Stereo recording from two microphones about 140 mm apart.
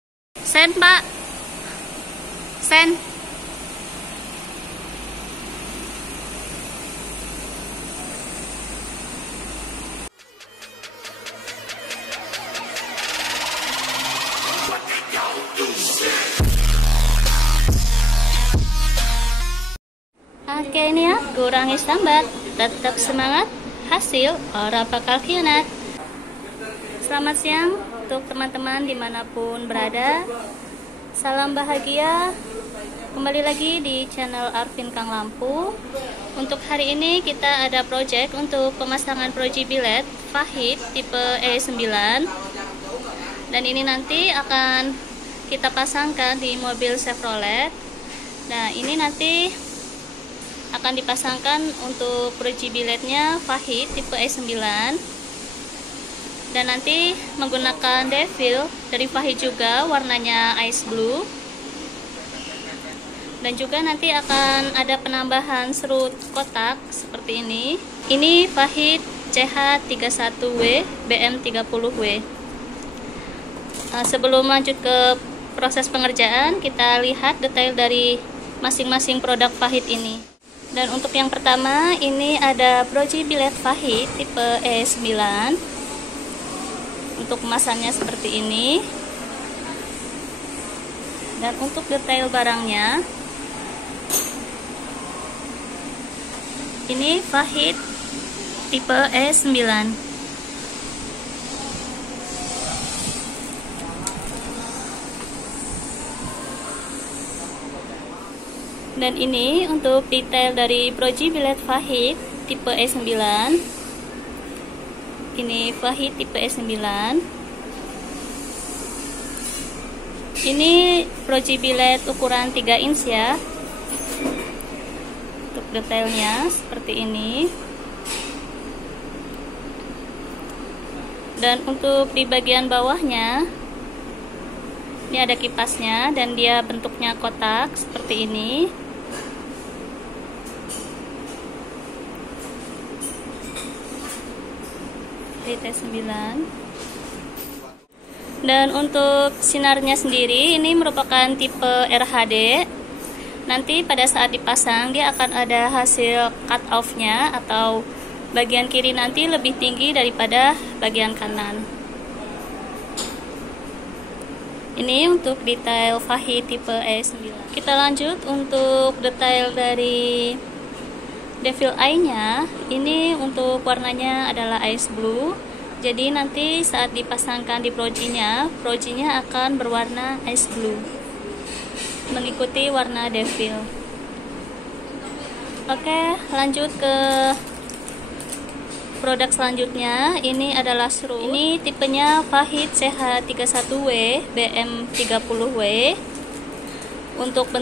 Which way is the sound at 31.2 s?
15° right (ahead or behind).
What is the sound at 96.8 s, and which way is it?
A woman's voice, 5° right (ahead or behind).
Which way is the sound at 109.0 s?
5° right (ahead or behind).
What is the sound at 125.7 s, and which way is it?
Speech, 10° right (ahead or behind).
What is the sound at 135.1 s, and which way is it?
A woman's voice, 10° right (ahead or behind).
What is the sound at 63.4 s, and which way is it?
A woman's voice, 10° right (ahead or behind).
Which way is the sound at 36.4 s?
Centre (ahead or behind).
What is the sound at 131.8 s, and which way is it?
A woman's voice, 10° right (ahead or behind).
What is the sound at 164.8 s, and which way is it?
A woman's voice, 5° right (ahead or behind).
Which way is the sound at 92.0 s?
10° right (ahead or behind).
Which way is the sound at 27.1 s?
15° right (ahead or behind).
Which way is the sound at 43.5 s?
5° right (ahead or behind).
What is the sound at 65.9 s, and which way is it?
A woman's voice, 5° right (ahead or behind).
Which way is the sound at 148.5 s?
5° right (ahead or behind).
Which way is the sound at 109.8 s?
5° right (ahead or behind).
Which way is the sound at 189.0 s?
5° right (ahead or behind).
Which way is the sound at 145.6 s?
10° right (ahead or behind).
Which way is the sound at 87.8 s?
5° right (ahead or behind).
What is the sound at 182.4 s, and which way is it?
A woman's voice, 5° right (ahead or behind).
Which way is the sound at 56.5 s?
5° right (ahead or behind).